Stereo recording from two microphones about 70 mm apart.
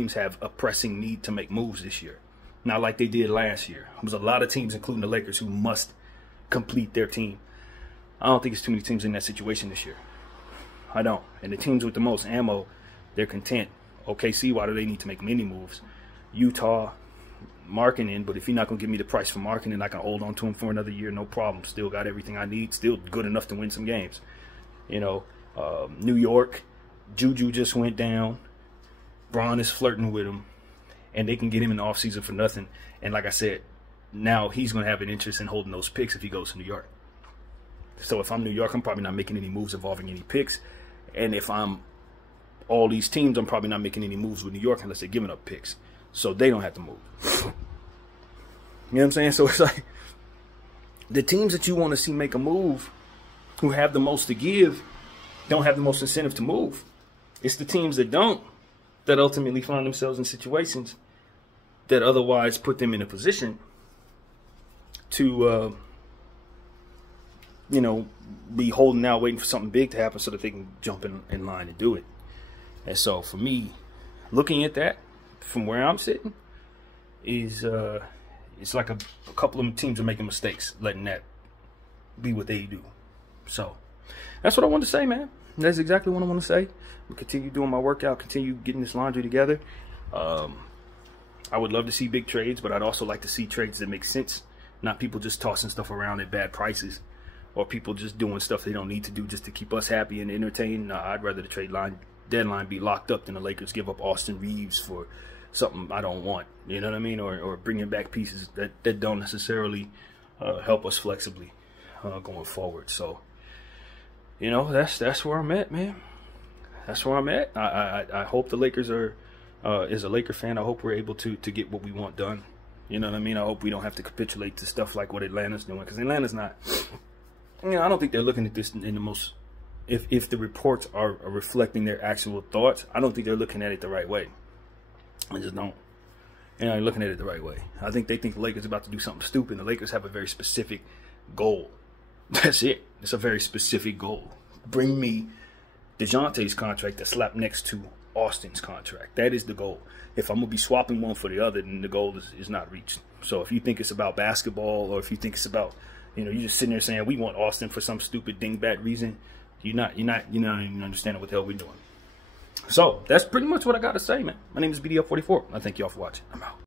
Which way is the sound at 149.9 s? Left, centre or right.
Right.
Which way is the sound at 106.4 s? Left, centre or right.
Right.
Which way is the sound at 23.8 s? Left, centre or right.
Right.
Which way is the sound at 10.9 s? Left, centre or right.
Right.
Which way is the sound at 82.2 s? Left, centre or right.
Right.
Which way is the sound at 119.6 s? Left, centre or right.
Right.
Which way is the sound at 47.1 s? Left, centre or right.
Right.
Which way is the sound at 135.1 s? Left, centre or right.
Centre.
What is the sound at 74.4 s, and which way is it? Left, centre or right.
Speech, right.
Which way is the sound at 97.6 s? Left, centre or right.
Centre.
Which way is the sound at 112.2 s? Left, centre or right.
Right.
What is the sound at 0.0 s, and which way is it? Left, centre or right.
Speech, right.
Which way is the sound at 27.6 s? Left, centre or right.
Right.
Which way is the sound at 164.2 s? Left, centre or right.
Right.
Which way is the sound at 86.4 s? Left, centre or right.
Right.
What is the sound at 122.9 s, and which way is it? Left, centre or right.
Speech, right.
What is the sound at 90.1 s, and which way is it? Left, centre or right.
Speech, right.